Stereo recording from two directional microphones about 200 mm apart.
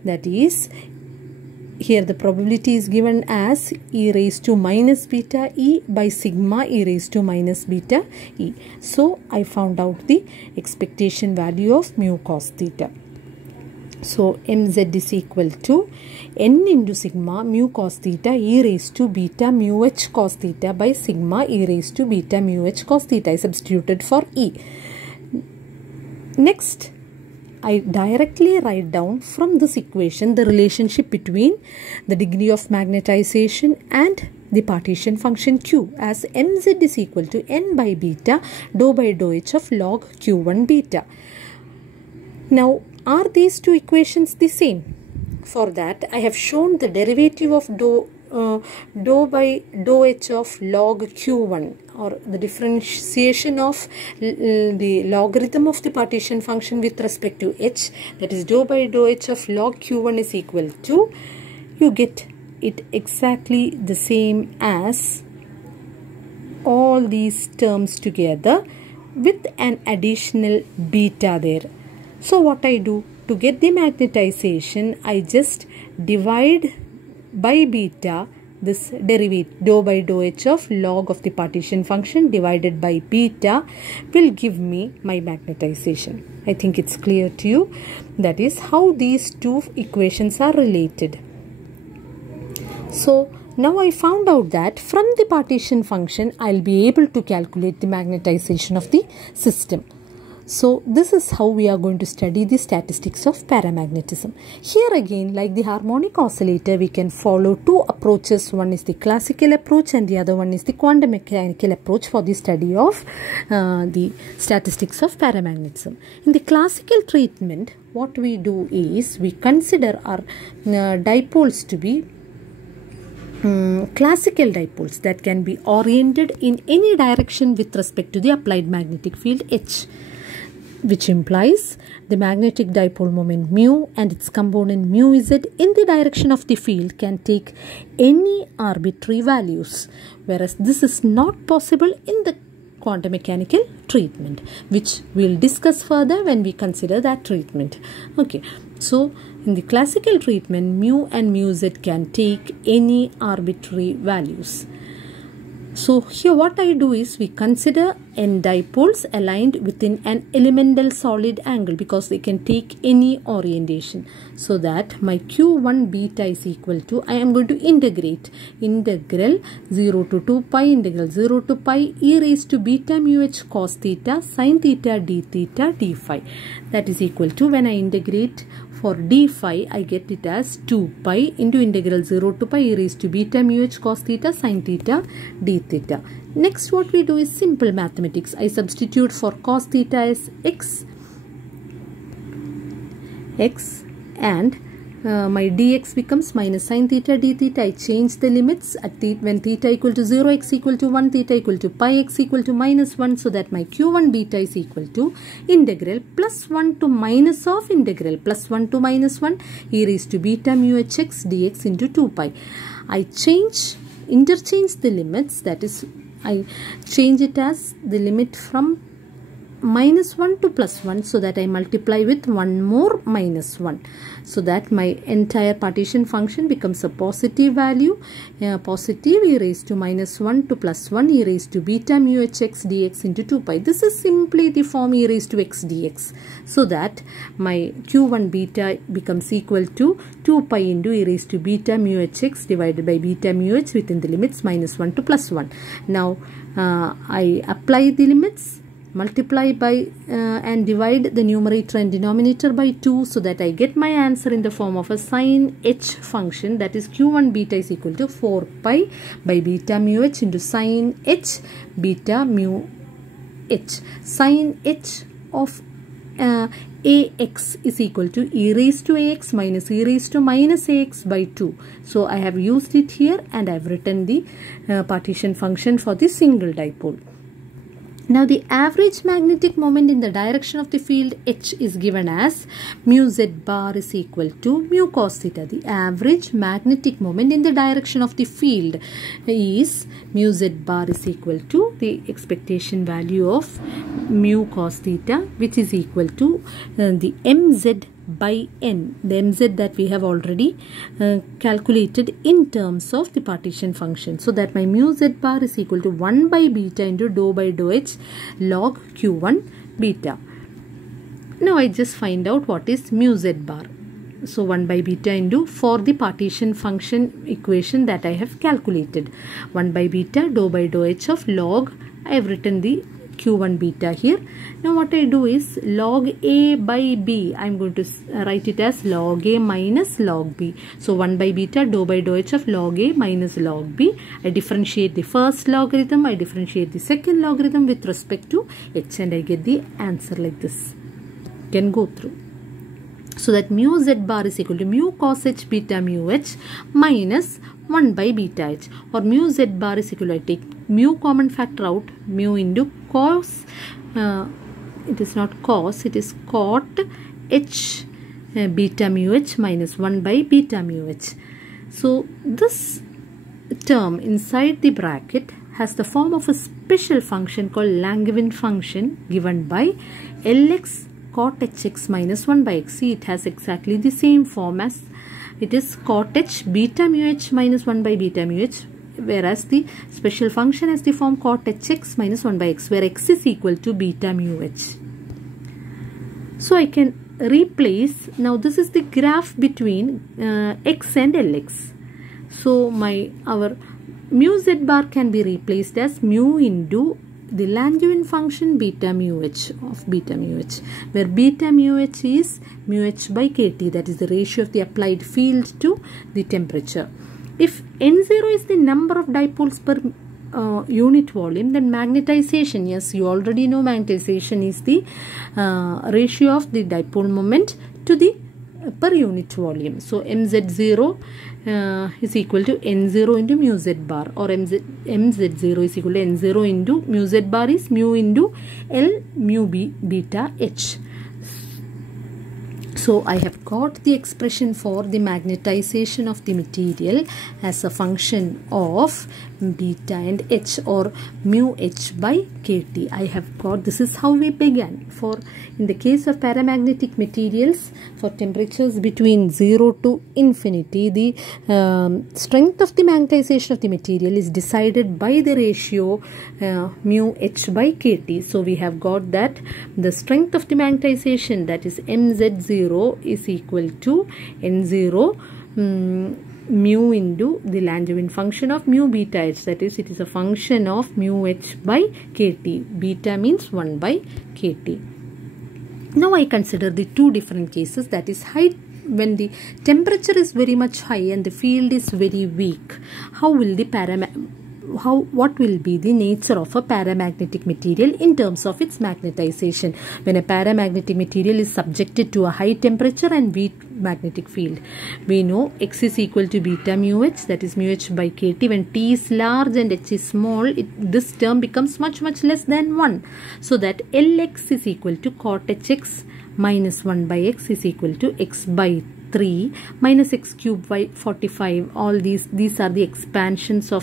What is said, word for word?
That is, here the probability is given as e raised to minus beta e by sigma e raised to minus beta e. So I found out the expectation value of mu cos theta. So mz is equal to n into sigma mu cos theta e raised to beta mu h cos theta by sigma e raised to beta mu h cos theta. I substituted for e. Next, I directly write down from this equation the relationship between the degree of magnetization and the partition function q, as mz is equal to n by beta dou by dou h of log q one beta. Now, are these two equations the same? For that, I have shown the derivative of dou, uh, dou by dou h of log q one, or the differentiation of the logarithm of the partition function with respect to h, that is dou by dou h of log q one is equal to, you get it exactly the same as all these terms together with an additional beta there. So what I do? To get the magnetization, I just divide by beta this derivative dou by dou h of log of the partition function divided by beta will give me my magnetization. I think it's clear to you. That is how these two equations are related. So now I found out that from the partition function I'll be able to calculate the magnetization of the system. So this is how we are going to study the statistics of paramagnetism. Here again, like the harmonic oscillator, we can follow two approaches. One is the classical approach and the other one is the quantum mechanical approach for the study of uh, the statistics of paramagnetism. In the classical treatment, what we do is we consider our uh, dipoles to be Um, classical dipoles that can be oriented in any direction with respect to the applied magnetic field H, which implies the magnetic dipole moment mu and its component mu z in the direction of the field can take any arbitrary values, whereas this is not possible in the quantum mechanical treatment, which we will discuss further when we consider that treatment. Okay, so in the classical treatment, mu and mu z can take any arbitrary values. So here what I do is we consider n dipoles aligned within an elemental solid angle because they can take any orientation. So that my q one beta is equal to, I am going to integrate integral zero to two pi integral zero to pi e raised to beta mu h cos theta sin theta d theta d phi. That is equal to, when I integrate for d phi, I get it as two pi into integral zero to pi e raised to beta mu h cos theta sin theta d theta. Next, what we do is simple mathematics. I substitute for cos theta as x, x and uh, my dx becomes minus sin theta d theta. I change the limits at the, when theta equal to zero, x equal to one, theta equal to pi, x equal to minus one, so that my q one beta is equal to integral plus one to minus of integral plus one to minus one e raised to beta mu h x dx into two pi. I change, interchange the limits, that is I change it as the limit from minus one to plus one, so that I multiply with one more minus one, so that my entire partition function becomes a positive value, uh, positive e raised to minus one to plus one e raised to beta mu h x dx into two pi. This is simply the form e raised to x dx, so that my q one beta becomes equal to two pi into e raised to beta mu h x divided by beta mu h within the limits minus one to plus one. Now uh, I apply the limits, multiply by uh, and divide the numerator and denominator by two, so that I get my answer in the form of a sin h function, that is q one beta is equal to four pi by beta mu h into sin h beta mu h. Sin h of uh, ax is equal to e raised to ax minus e raised to minus ax by two. So I have used it here and I have written the uh, partition function for the single dipole. Now the average magnetic moment in the direction of the field H is given as mu z bar is equal to mu cos theta. The average magnetic moment in the direction of the field is mu z bar is equal to the expectation value of mu cos theta, which is equal to uh, the mz by n, the mz that we have already uh, calculated in terms of the partition function. So that my mu z bar is equal to one by beta into dou by dou h log q one beta. Now I just find out what is mu z bar. So one by beta into for the partition function equation that I have calculated. one by beta dou by dou h of log, I have written the q one beta here. Now what I do is log a by b, I am going to write it as log a minus log b. So one by beta dou by dou h of log a minus log b. I differentiate the first logarithm, I differentiate the second logarithm with respect to h, and I get the answer like this. You can go through. So that mu z bar is equal to mu cos h beta mu h minus one by beta h, or mu z bar is equal to, I take mu common factor out, mu into cos, uh, it is not cos, it is cot h uh, beta mu h minus one by beta mu h. So this term inside the bracket has the form of a special function called Langevin function given by Lx cot hx minus one by x. See, it has exactly the same form as it is cot h beta mu h minus one by beta mu h, whereas the special function has the form cot hx minus one by x, where x is equal to beta mu h. So I can replace, now this is the graph between uh, x and Lx. So my our mu z bar can be replaced as mu into the Langevin function beta mu h of beta mu h, where beta mu h is mu h by kt, that is the ratio of the applied field to the temperature. If n zero is the number of dipoles per uh, unit volume, then magnetization, yes, you already know magnetization is the uh, ratio of the dipole moment to the uh, per unit volume. So m z zero uh, is equal to n zero into mu z bar, or mz, mz zero is equal to n zero into mu z bar is mu into L mu b beta h. So I have got the expression for the magnetization of the material as a function of beta and h, or mu h by kt. I have got, this is how we began. For in the case of paramagnetic materials, for temperatures between zero to infinity, the um, strength of the magnetization of the material is decided by the ratio uh, mu h by kt. So we have got that the strength of the magnetization, that is mz zero, is equal to n zero um, mu into the Langevin function of mu beta h, that is it is a function of mu h by kt. Beta means one by kt. Now I consider the two different cases, that is height when the temperature is very much high and the field is very weak. How will the paramag How, what will be the nature of a paramagnetic material in terms of its magnetization when a paramagnetic material is subjected to a high temperature and weak magnetic field? We know x is equal to beta mu h, that is mu h by kt. When t is large and h is small, it, this term becomes much much less than one. So that Lx is equal to cot hx minus one by x is equal to x by three minus x cube by forty-five. All these, these are the expansions of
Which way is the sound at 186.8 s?
20° right (ahead or behind).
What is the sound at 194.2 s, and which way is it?
A woman's voice, 15° right (ahead or behind).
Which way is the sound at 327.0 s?
10° right (ahead or behind).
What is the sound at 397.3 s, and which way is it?
A woman's voice, 15° right (ahead or behind).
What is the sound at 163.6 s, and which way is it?
A woman's voice, 30° right (ahead or behind).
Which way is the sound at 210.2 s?
15° right (ahead or behind).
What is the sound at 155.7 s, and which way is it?
A woman's voice, 30° right (ahead or behind).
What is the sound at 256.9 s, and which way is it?
A woman's voice, 10° right (ahead or behind).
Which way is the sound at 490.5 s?
10° right (ahead or behind).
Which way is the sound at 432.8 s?
10° right (ahead or behind).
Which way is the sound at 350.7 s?
5° left (ahead or behind).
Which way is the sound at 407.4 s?
Centre (ahead or behind).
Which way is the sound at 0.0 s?
35° right (ahead or behind).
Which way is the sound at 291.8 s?
Centre (ahead or behind).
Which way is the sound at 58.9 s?
20° right (ahead or behind).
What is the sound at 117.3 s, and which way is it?
A woman's voice, 20° right (ahead or behind).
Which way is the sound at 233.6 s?
20° right (ahead or behind).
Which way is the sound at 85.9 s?
10° left (ahead or behind).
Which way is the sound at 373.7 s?
10° right (ahead or behind).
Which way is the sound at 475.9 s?
10° right (ahead or behind).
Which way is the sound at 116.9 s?
35° right (ahead or behind).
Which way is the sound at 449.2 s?
20° right (ahead or behind).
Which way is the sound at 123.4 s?
20° right (ahead or behind).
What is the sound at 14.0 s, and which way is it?
A woman's voice, 35° right (ahead or behind).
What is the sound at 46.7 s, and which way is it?
A woman's voice, 35° right (ahead or behind).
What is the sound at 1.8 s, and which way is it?
A woman's voice, 35° right (ahead or behind).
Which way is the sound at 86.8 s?
20° right (ahead or behind).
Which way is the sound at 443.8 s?
15° right (ahead or behind).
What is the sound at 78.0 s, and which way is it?
A woman's voice, 25° right (ahead or behind).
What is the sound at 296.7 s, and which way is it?
Speech, 30° right (ahead or behind).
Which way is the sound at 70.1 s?
30° right (ahead or behind).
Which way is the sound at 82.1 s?
20° left (ahead or behind).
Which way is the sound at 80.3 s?
25° right (ahead or behind).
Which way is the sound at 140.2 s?
25° right (ahead or behind).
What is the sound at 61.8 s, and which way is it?
A woman's voice, 25° right (ahead or behind).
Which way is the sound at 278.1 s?
15° right (ahead or behind).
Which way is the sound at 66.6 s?
20° right (ahead or behind).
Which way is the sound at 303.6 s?
25° right (ahead or behind).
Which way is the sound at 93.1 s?
15° right (ahead or behind).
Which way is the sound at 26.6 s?
30° right (ahead or behind).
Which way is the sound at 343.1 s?
5° left (ahead or behind).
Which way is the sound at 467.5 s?
10° right (ahead or behind).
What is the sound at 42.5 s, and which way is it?
A woman's voice, 35° right (ahead or behind).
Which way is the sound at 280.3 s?
20° right (ahead or behind).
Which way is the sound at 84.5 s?
20° right (ahead or behind).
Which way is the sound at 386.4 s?
10° right (ahead or behind).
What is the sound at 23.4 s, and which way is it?
Speech, 30° right (ahead or behind).